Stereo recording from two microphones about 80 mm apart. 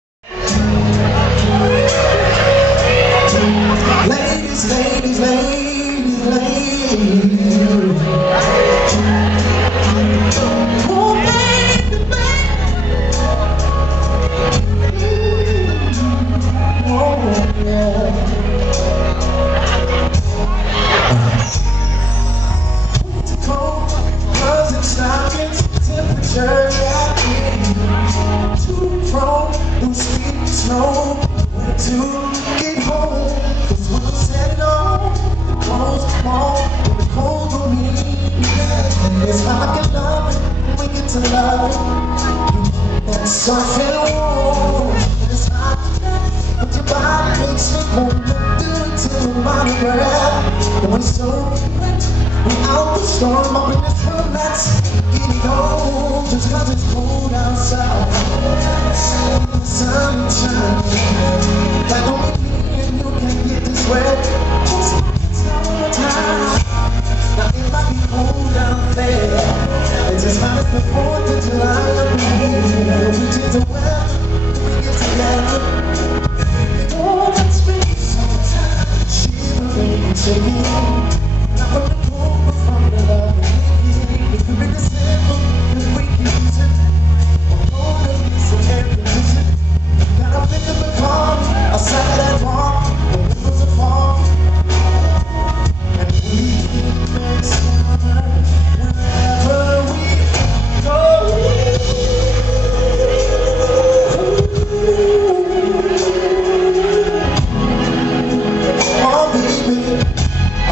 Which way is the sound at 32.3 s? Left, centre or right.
Left.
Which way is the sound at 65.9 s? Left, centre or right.
Left.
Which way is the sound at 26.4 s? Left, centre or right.
Left.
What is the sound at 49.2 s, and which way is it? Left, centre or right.
Music, left.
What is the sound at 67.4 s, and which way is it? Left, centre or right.
Music, left.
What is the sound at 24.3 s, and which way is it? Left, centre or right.
Music, left.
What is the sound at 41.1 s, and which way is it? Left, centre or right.
Music, left.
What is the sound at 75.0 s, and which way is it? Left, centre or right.
Music, left.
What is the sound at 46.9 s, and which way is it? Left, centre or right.
Music, left.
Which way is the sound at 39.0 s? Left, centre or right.
Left.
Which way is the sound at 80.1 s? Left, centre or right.
Left.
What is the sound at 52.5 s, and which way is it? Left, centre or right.
Music, left.